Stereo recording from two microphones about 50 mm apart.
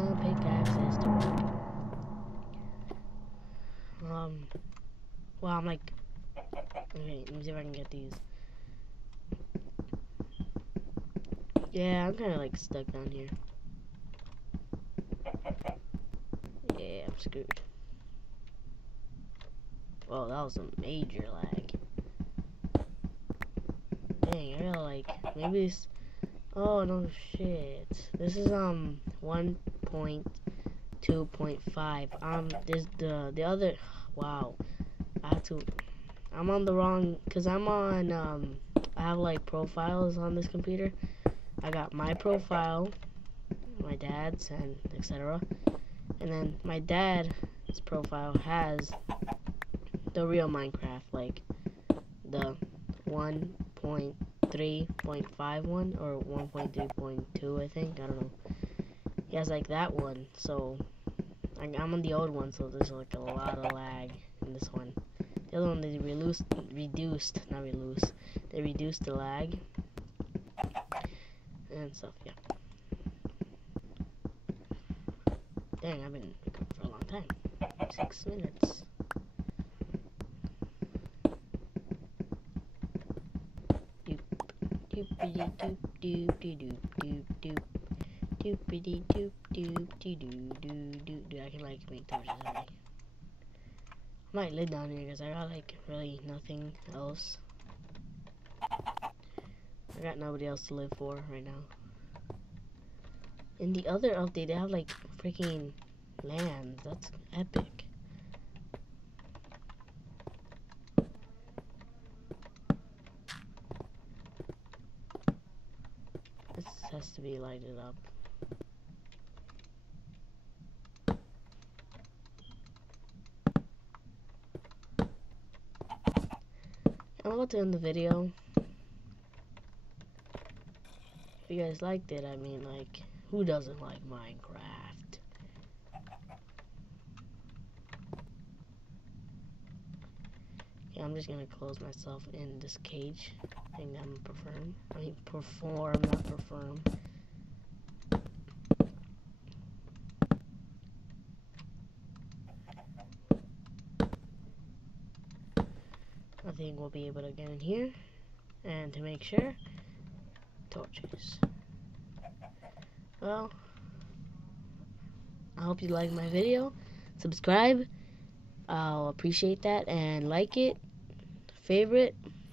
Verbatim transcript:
Pickaxe to um well I'm like okay, let me see if I can get these. Yeah, I'm kinda like stuck down here. Yeah, I'm screwed. Whoa, that was a major lag. Dang, I really like maybe this. Oh no shit. This is um one point two point five. Um there's the the other wow. I have to I'm on the wrong cause I'm on um I have like profiles on this computer. I got my profile, my dad's and et cetera. And then my dad's profile has the real Minecraft, like the one point three point five one or one point three point two, I think. I don't know. He has like that one, so I, I'm on the old one, so there's like a lot of lag in this one. The other one they reduced, reduced, not reduced. They reduced the lag and stuff. Yeah. Dang, I've been recording for a long time. Six minutes. Doopity doop doop doop doop doop doopity doop doop doop doop doop. Dude, I can like make torches already. I might live down here because I got like really nothing else. I got nobody else to live for right now. In the other update, they have like freaking lands. That's epic. This has to be lighted up. I'm about to end the video. If you guys liked it, I mean, like, who doesn't like Minecraft? Yeah, I'm just gonna close myself in this cage thing that I'm perform. I mean, perform, not perform. I think we'll be able to get in here, and to make sure, torches. Well, I hope you like my video. Subscribe, I'll appreciate that, and like it, favorite.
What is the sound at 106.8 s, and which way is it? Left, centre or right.
Speech, centre.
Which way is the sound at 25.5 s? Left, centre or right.
Centre.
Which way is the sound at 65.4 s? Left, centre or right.
Centre.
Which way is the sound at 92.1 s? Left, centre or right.
Centre.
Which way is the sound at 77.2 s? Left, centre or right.
Centre.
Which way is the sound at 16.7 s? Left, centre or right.
Centre.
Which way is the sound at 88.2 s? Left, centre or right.
Centre.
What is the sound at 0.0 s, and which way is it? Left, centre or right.
Vehicle, centre.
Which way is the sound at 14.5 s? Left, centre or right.
Centre.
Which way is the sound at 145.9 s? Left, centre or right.
Centre.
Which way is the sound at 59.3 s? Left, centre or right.
Right.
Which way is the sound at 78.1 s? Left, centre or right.
Centre.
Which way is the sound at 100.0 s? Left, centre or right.
Centre.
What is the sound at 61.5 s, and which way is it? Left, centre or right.
Speech, centre.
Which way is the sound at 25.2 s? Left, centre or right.
Centre.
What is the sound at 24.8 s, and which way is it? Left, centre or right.
Chicken, centre.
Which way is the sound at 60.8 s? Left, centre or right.
Centre.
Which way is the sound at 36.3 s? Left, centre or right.
Centre.